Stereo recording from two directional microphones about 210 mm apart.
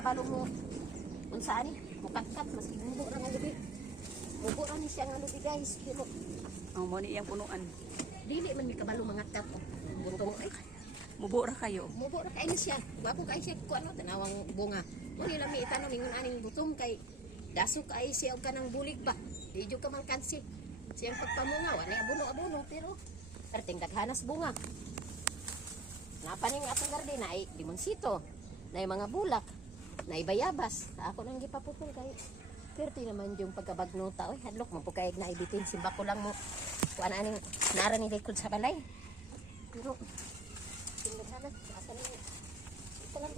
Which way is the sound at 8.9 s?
55° left (ahead or behind).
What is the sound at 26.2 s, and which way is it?
Speech, centre (ahead or behind).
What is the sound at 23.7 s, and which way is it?
Speech, 20° left (ahead or behind).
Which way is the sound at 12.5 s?
40° left (ahead or behind).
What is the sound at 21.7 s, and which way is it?
Chicken, 45° left (ahead or behind).